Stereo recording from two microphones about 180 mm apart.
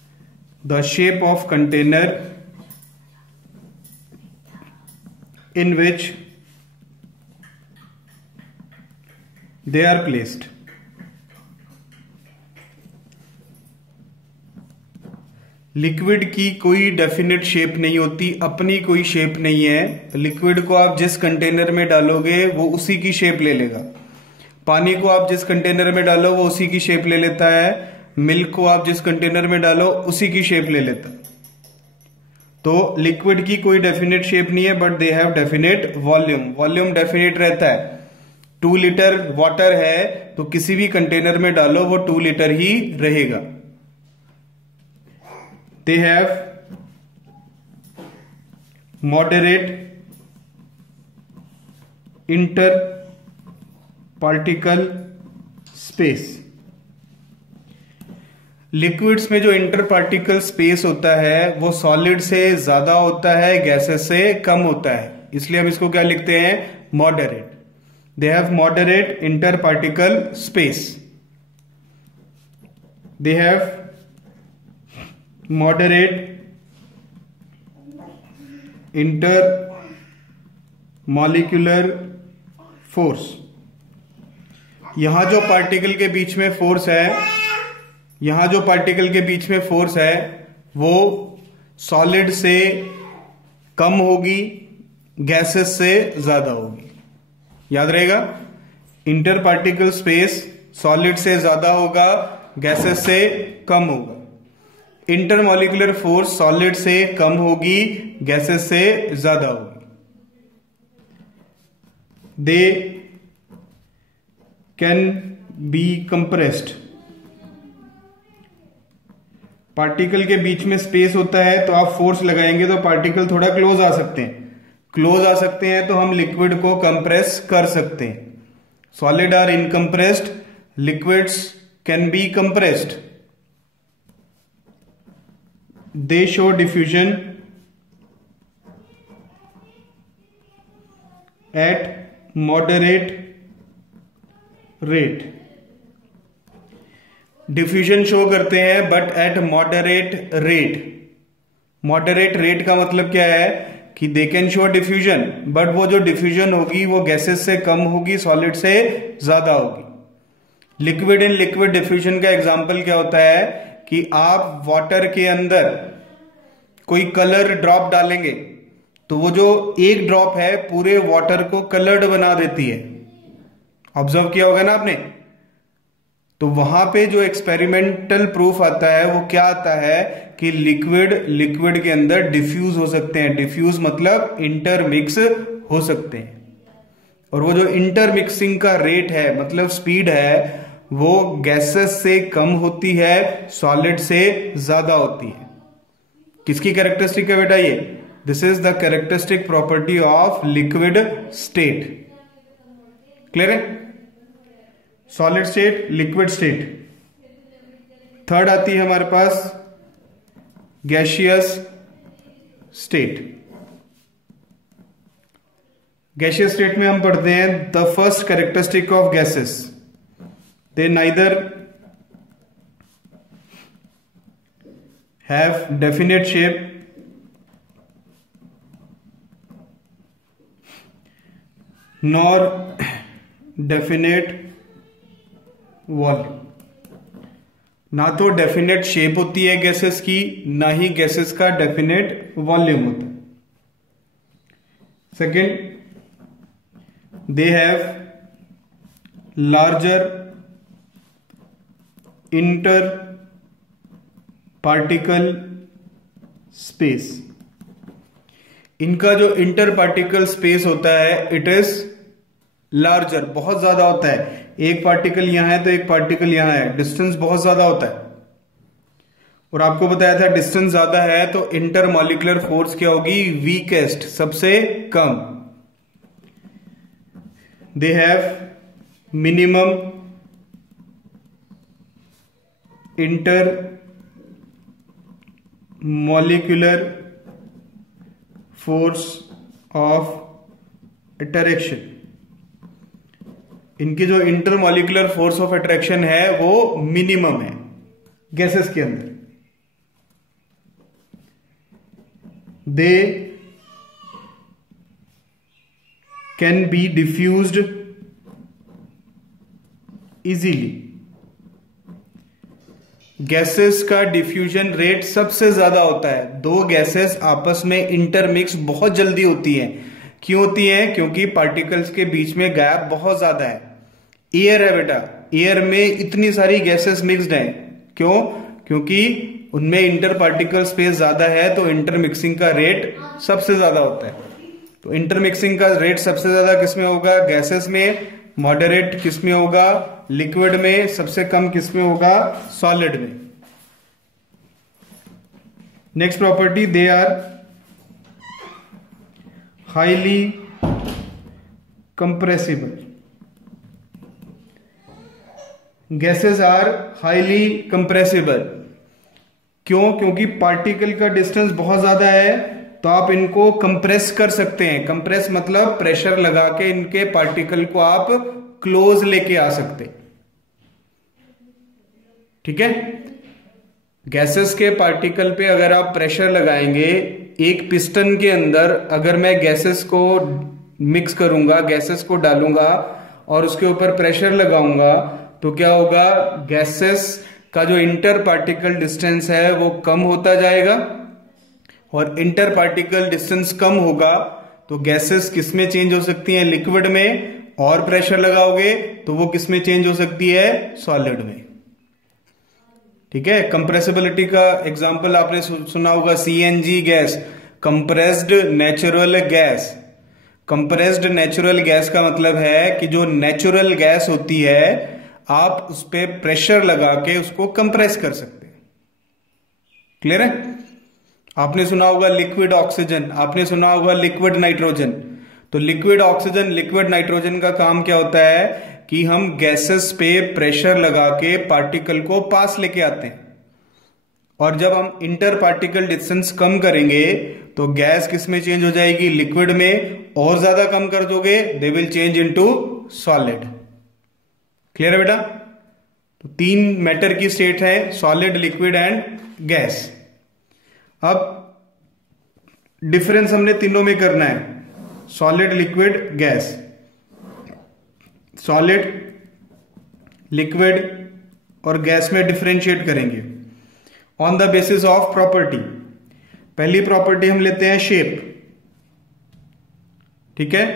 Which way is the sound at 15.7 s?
55° left (ahead or behind).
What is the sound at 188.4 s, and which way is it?
Speech, 55° left (ahead or behind).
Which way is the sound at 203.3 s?
55° left (ahead or behind).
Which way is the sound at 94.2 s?
50° left (ahead or behind).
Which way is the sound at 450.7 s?
50° left (ahead or behind).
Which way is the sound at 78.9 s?
45° left (ahead or behind).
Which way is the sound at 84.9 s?
50° left (ahead or behind).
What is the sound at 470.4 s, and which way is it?
A man's voice, 55° left (ahead or behind).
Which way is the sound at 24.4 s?
55° left (ahead or behind).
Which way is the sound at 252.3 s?
45° left (ahead or behind).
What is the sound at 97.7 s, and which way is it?
A man's voice, 55° left (ahead or behind).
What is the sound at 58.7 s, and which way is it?
A man's voice, 55° left (ahead or behind).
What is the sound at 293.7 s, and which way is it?
A man's voice, 50° left (ahead or behind).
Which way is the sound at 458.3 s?
50° left (ahead or behind).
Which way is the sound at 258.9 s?
55° left (ahead or behind).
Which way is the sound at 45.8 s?
50° left (ahead or behind).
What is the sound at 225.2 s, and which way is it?
Speech, 50° left (ahead or behind).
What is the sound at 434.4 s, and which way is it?
A man's voice, 55° left (ahead or behind).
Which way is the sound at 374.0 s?
55° left (ahead or behind).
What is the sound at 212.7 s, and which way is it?
A man's voice, 55° left (ahead or behind).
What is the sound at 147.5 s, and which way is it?
A man's voice, 55° left (ahead or behind).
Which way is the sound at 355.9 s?
50° left (ahead or behind).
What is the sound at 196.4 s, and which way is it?
A man's voice, 55° left (ahead or behind).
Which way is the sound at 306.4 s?
50° left (ahead or behind).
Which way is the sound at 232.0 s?
50° left (ahead or behind).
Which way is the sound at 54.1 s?
45° left (ahead or behind).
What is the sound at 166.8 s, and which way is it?
Speech, 55° left (ahead or behind).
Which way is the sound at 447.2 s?
55° left (ahead or behind).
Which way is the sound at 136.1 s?
45° left (ahead or behind).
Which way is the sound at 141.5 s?
45° left (ahead or behind).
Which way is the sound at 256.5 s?
45° left (ahead or behind).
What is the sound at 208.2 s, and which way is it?
Speech, 50° left (ahead or behind).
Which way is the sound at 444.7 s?
55° left (ahead or behind).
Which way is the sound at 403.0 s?
55° left (ahead or behind).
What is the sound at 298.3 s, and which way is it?
Mantra, 50° left (ahead or behind).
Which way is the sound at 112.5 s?
45° left (ahead or behind).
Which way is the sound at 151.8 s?
55° left (ahead or behind).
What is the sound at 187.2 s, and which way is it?
Speech, 55° left (ahead or behind).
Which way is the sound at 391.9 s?
55° left (ahead or behind).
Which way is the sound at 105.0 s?
55° left (ahead or behind).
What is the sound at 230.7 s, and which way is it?
Snort, 50° left (ahead or behind).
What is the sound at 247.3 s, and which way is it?
Speech, 50° left (ahead or behind).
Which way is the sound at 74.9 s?
50° left (ahead or behind).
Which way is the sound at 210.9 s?
50° left (ahead or behind).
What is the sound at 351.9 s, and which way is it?
Speech, 45° left (ahead or behind).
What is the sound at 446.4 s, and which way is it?
A man's voice, 55° left (ahead or behind).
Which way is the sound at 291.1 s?
50° left (ahead or behind).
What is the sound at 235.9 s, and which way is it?
A man's voice, 50° left (ahead or behind).